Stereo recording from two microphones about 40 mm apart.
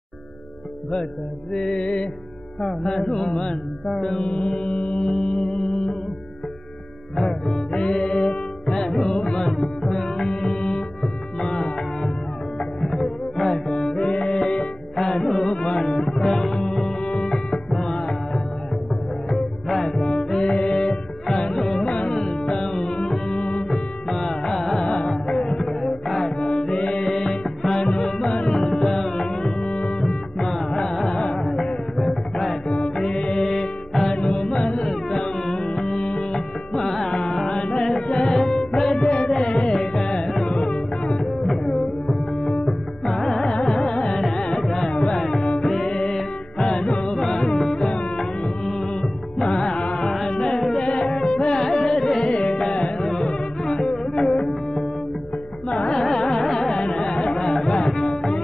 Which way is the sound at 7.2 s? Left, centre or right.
Centre.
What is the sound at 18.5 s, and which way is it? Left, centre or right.
Music, left.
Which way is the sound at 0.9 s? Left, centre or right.
Centre.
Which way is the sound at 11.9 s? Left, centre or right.
Left.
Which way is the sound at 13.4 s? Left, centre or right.
Centre.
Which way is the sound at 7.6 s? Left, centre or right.
Left.